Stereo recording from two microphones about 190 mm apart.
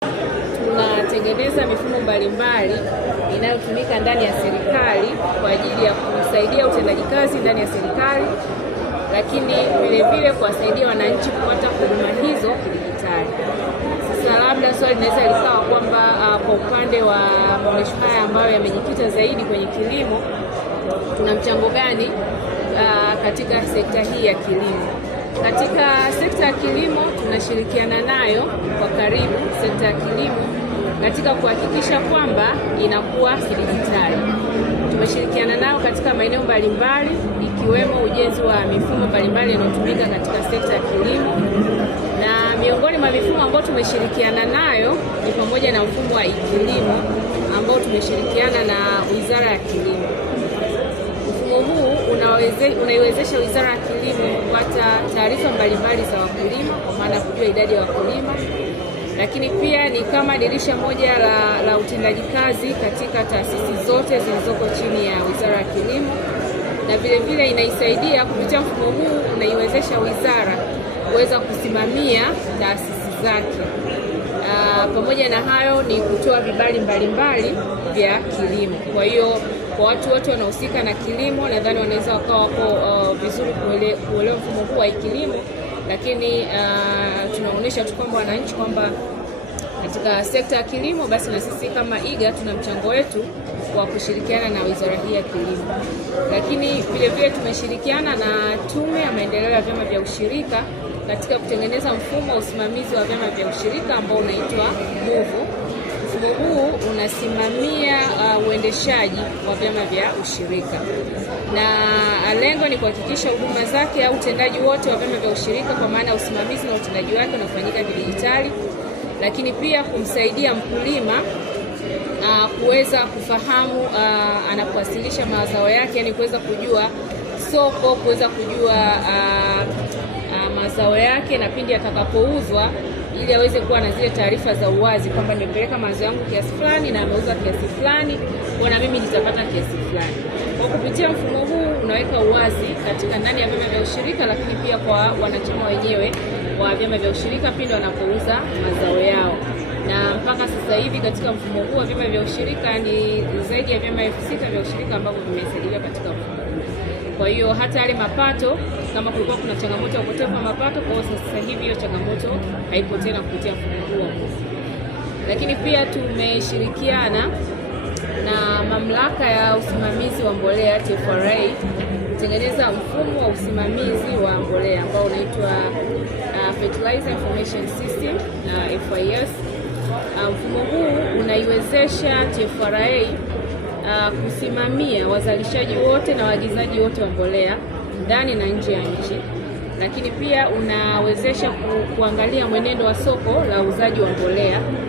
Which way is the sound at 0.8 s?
75° left (ahead or behind).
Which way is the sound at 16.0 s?
65° left (ahead or behind).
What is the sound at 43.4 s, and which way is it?
A woman's voice, 65° left (ahead or behind).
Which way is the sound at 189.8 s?
70° left (ahead or behind).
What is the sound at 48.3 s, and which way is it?
A woman's voice, 65° left (ahead or behind).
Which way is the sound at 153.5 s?
70° left (ahead or behind).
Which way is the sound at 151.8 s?
75° left (ahead or behind).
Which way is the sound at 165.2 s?
75° left (ahead or behind).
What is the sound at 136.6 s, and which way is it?
A woman's voice, 60° left (ahead or behind).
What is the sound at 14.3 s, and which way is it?
Chatter, 65° left (ahead or behind).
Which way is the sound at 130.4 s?
65° left (ahead or behind).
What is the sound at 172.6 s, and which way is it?
Music, 65° left (ahead or behind).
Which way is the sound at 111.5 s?
60° left (ahead or behind).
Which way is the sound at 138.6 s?
70° left (ahead or behind).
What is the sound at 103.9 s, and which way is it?
A woman's voice, 65° left (ahead or behind).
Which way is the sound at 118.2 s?
60° left (ahead or behind).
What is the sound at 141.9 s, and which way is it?
Speech, 70° left (ahead or behind).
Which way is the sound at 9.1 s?
65° left (ahead or behind).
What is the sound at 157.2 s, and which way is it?
Music, 70° left (ahead or behind).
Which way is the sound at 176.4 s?
75° left (ahead or behind).